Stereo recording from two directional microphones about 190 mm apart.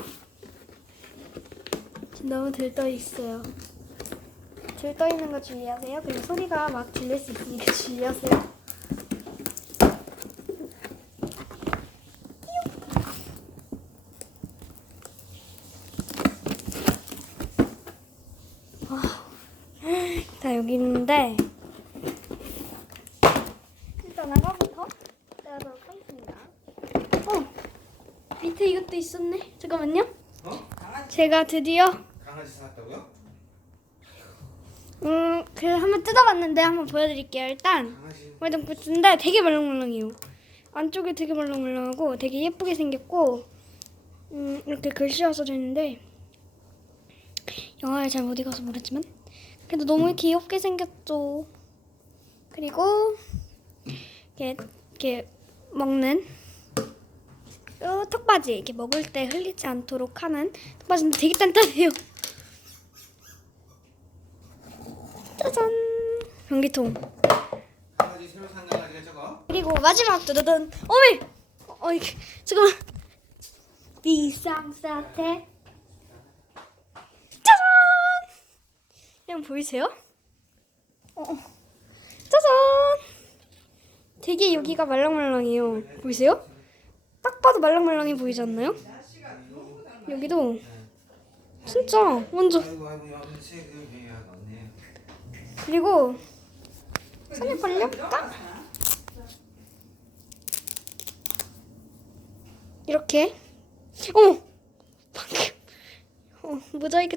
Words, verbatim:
지금 너무 들떠 있어요. 들떠 있는 거 주의하세요. 그리고 소리가 막 들릴 수 있으니까 주의하세요. 자, 여기 있는데 일단 아까부터 떼도록 하겠습니다. 어! 밑에 이것도 있었네. 잠깐만요. 어? 강아지? 제가 드디어 강아지 사왔다고요? 음, 그 한번 뜯어봤는데 한번 보여드릴게요. 일단 월등굿즈인데 되게 말랑말랑해요. 안쪽에 되게 말랑말랑하고 되게 예쁘게 생겼고 음, 이렇게 글씨가 써져 있는데 영화를 잘 못 읽어서 모르지만 그래도 너무 귀엽게 생겼죠. 그리고 이렇게, 이렇게 먹는 어, 턱받이 이렇게 먹을 때 흘리지 않도록 하는 턱받이인데 되게 단단해요. 짜잔! 변기통. 강아지 새로 산 강아지가 저거. 그리고 마지막 두두둔. 어메! 어, 이렇게 잠깐만. 비상사태. 보이세요? 어. 짜잔! 되게 여기가 말랑말랑해요. 보이세요? 딱 봐도 말랑말랑해 보이지 않나요? 여기도 진짜 완전. 그리고 손에 벌려볼까? 이렇게 어! 방금 어, 모자이크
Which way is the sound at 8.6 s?
55° left (ahead or behind).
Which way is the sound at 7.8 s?
5° left (ahead or behind).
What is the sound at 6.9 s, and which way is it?
Speech, 55° left (ahead or behind).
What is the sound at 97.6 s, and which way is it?
Speech, 10° left (ahead or behind).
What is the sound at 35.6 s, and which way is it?
A woman's voice, 10° left (ahead or behind).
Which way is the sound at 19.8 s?
5° left (ahead or behind).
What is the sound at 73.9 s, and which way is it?
A child's voice, 10° left (ahead or behind).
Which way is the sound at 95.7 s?
5° left (ahead or behind).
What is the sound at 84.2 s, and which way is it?
A woman's voice, 5° left (ahead or behind).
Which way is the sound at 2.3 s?
5° left (ahead or behind).